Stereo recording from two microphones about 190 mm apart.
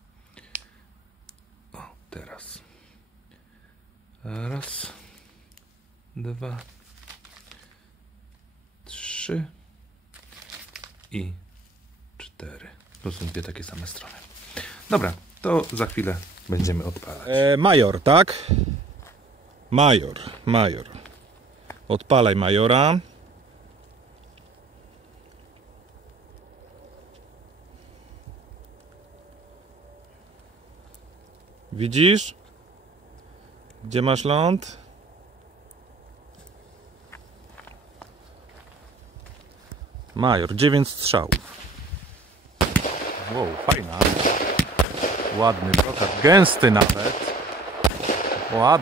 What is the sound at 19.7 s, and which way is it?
Speech, 35° right (ahead or behind).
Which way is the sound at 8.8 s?
5° left (ahead or behind).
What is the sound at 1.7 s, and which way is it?
Whispering, 5° left (ahead or behind).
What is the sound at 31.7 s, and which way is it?
Speech, 35° right (ahead or behind).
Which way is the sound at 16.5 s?
15° left (ahead or behind).